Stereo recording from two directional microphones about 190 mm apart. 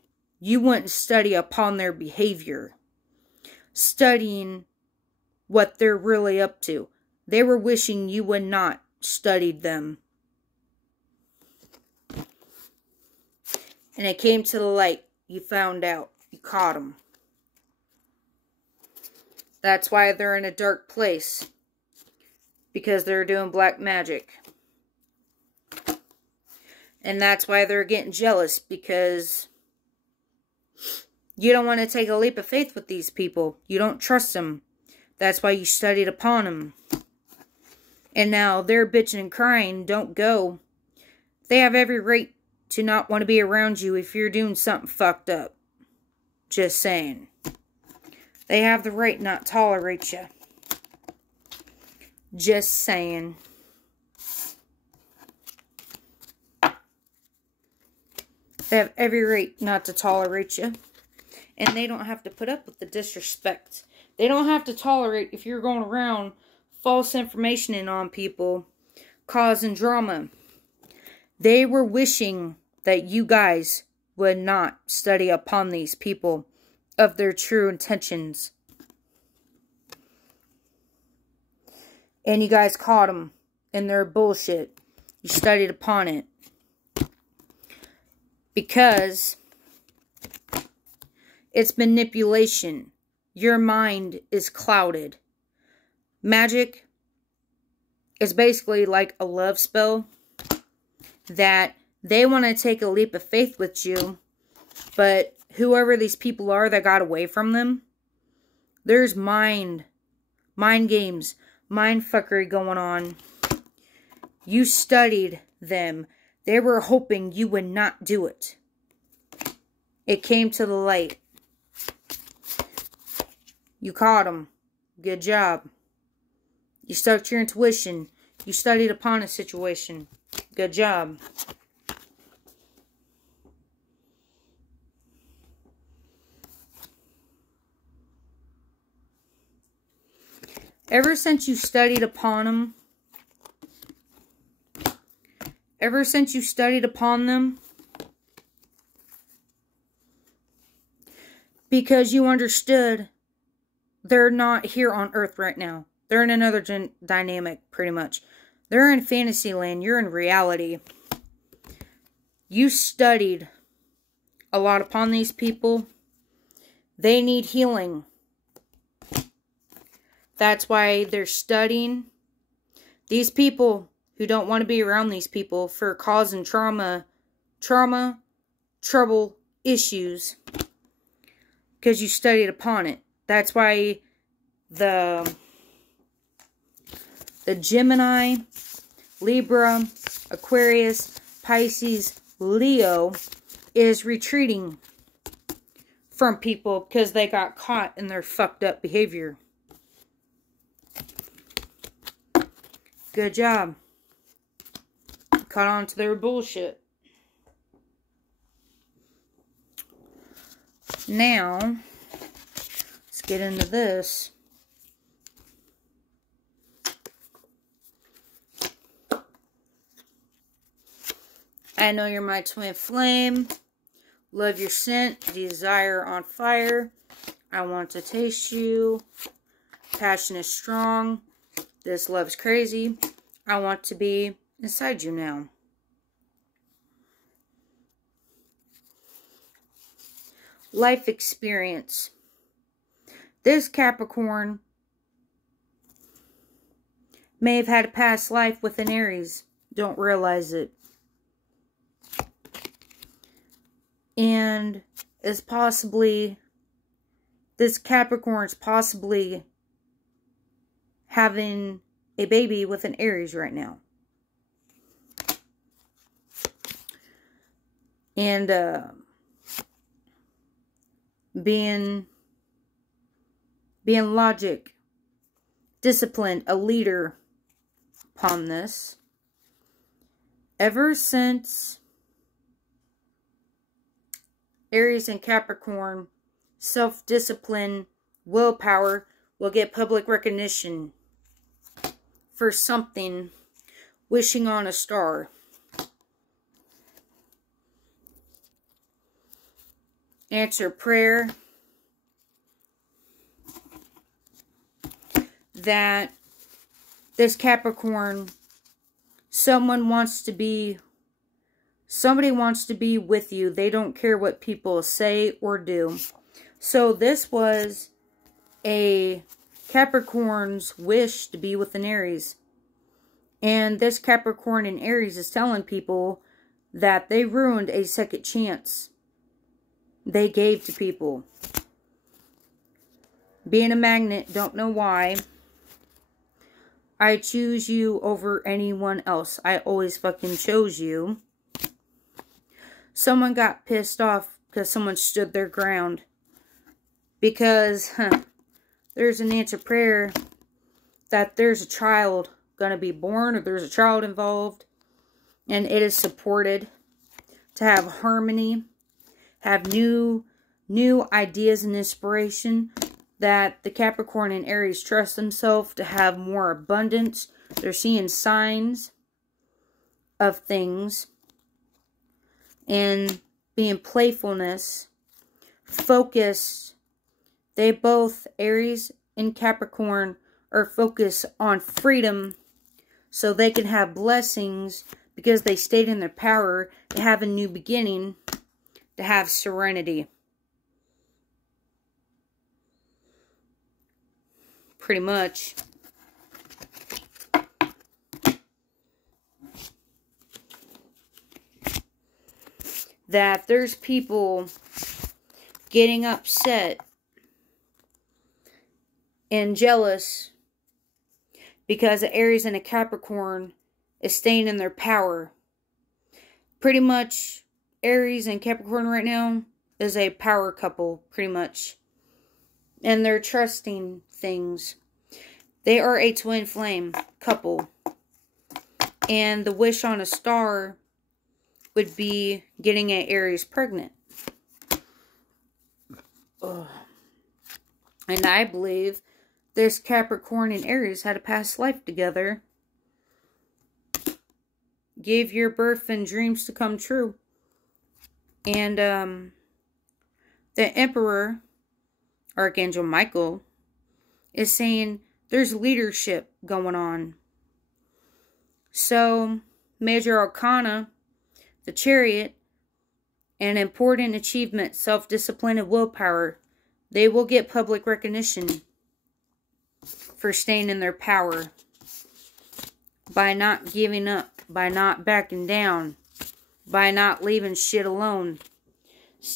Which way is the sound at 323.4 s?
15° right (ahead or behind).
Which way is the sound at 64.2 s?
5° right (ahead or behind).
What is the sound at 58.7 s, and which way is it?
A woman's voice, 15° right (ahead or behind).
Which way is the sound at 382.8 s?
15° right (ahead or behind).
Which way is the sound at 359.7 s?
15° right (ahead or behind).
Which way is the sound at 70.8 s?
10° right (ahead or behind).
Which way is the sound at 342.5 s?
15° right (ahead or behind).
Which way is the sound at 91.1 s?
15° right (ahead or behind).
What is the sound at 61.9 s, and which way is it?
A woman's voice, 10° right (ahead or behind).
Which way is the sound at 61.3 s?
10° right (ahead or behind).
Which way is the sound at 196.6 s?
10° right (ahead or behind).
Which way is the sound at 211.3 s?
15° right (ahead or behind).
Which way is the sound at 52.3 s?
15° right (ahead or behind).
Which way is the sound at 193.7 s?
15° right (ahead or behind).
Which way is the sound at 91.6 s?
15° right (ahead or behind).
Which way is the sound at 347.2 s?
15° right (ahead or behind).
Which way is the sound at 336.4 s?
15° right (ahead or behind).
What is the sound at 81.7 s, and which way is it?
Speech, 15° right (ahead or behind).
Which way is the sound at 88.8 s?
10° right (ahead or behind).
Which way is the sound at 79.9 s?
Centre (ahead or behind).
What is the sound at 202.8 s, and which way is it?
Speech, 15° right (ahead or behind).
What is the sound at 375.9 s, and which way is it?
Speech, 15° right (ahead or behind).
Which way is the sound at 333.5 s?
15° right (ahead or behind).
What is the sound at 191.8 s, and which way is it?
Speech, 15° right (ahead or behind).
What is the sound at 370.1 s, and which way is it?
Speech, 15° right (ahead or behind).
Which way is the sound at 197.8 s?
10° right (ahead or behind).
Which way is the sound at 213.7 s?
15° right (ahead or behind).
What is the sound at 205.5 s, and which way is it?
Speech, 15° right (ahead or behind).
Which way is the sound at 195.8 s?
15° right (ahead or behind).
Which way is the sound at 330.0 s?
10° right (ahead or behind).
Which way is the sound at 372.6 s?
15° right (ahead or behind).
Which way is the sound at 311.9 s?
15° right (ahead or behind).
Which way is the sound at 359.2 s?
15° right (ahead or behind).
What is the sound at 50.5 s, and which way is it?
Computer keyboard, 30° left (ahead or behind).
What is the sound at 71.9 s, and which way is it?
A woman's voice, 15° right (ahead or behind).